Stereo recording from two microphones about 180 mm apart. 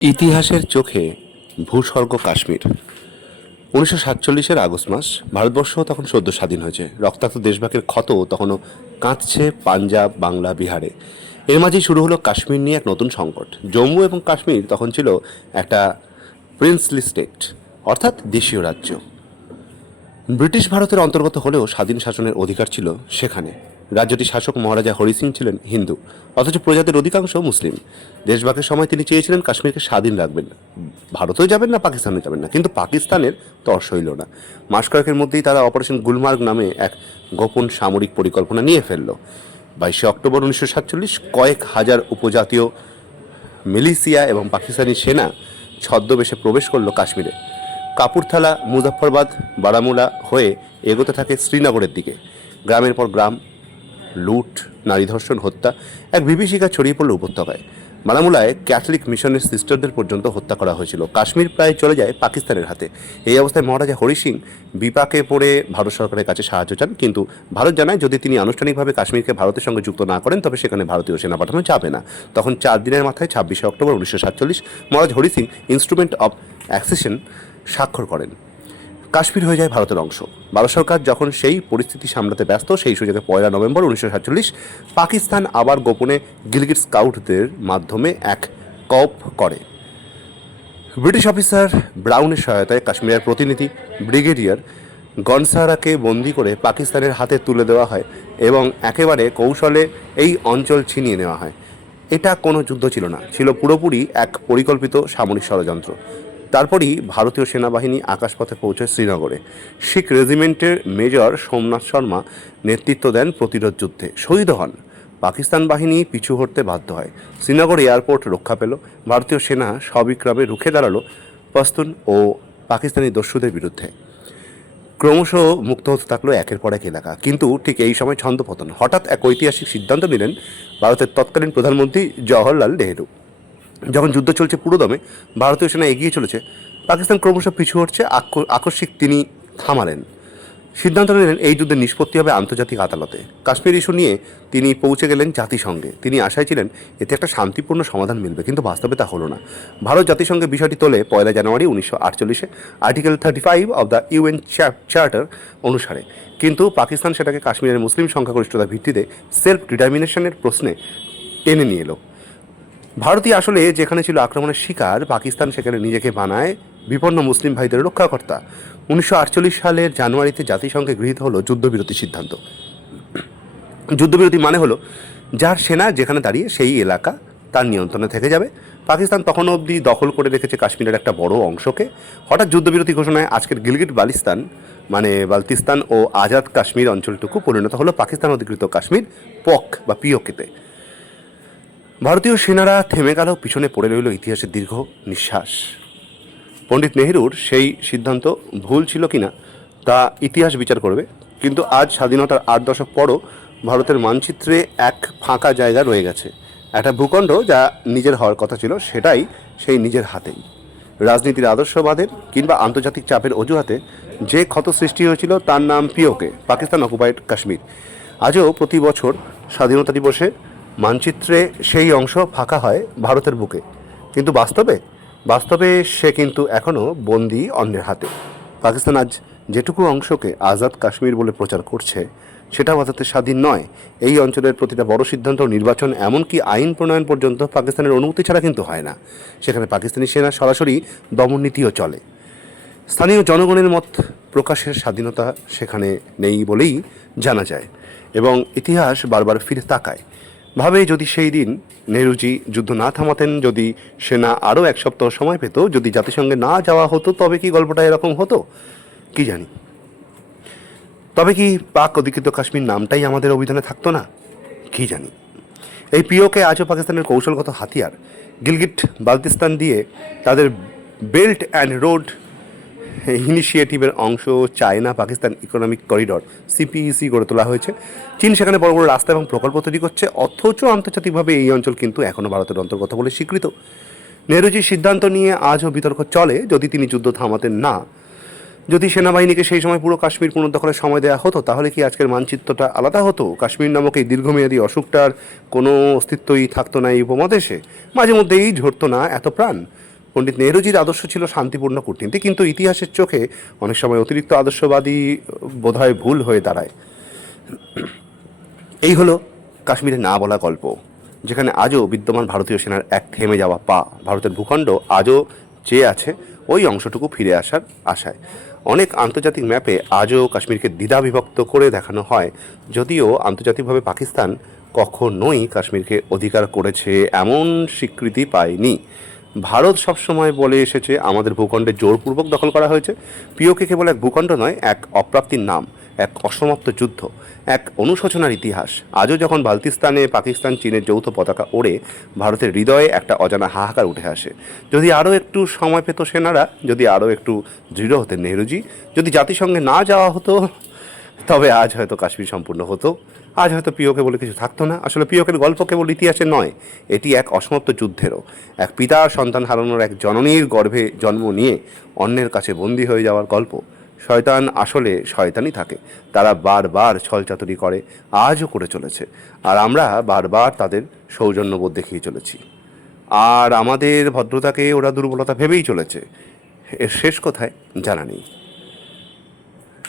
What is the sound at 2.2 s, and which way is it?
Speech, 45° left (ahead or behind).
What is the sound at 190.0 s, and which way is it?
Speech, 10° left (ahead or behind).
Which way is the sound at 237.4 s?
15° left (ahead or behind).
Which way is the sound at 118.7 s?
15° left (ahead or behind).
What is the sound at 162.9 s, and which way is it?
Speech, 10° left (ahead or behind).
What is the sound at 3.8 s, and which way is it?
A man's voice, 25° left (ahead or behind).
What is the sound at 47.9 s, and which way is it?
Speech, 20° left (ahead or behind).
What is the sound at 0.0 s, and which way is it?
A man's voice, 35° left (ahead or behind).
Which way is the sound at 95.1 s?
15° left (ahead or behind).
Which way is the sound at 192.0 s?
15° left (ahead or behind).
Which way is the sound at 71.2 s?
20° left (ahead or behind).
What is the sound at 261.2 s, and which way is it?
A man's voice, 10° left (ahead or behind).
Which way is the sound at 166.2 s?
15° left (ahead or behind).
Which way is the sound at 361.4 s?
25° left (ahead or behind).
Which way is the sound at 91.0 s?
15° left (ahead or behind).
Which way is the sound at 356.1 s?
10° left (ahead or behind).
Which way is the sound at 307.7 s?
10° left (ahead or behind).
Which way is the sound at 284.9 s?
10° left (ahead or behind).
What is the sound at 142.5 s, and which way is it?
Speech, 15° left (ahead or behind).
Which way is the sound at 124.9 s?
15° left (ahead or behind).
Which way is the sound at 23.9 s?
30° left (ahead or behind).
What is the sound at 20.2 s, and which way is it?
A man's voice, 25° left (ahead or behind).